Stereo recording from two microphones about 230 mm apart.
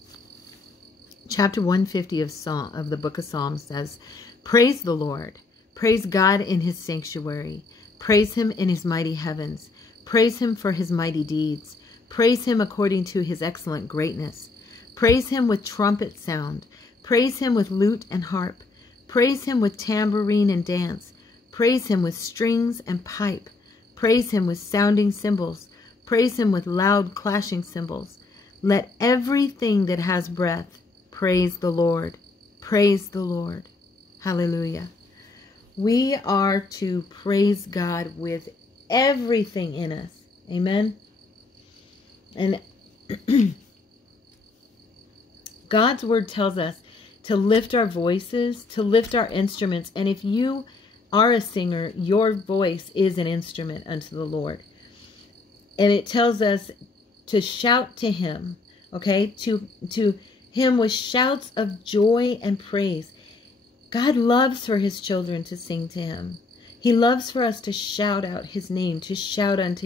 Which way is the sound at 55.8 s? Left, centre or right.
Left.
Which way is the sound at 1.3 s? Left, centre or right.
Centre.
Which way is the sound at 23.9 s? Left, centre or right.
Centre.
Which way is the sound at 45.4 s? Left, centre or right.
Left.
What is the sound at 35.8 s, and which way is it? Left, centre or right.
A woman's voice, centre.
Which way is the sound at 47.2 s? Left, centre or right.
Left.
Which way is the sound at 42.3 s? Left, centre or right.
Centre.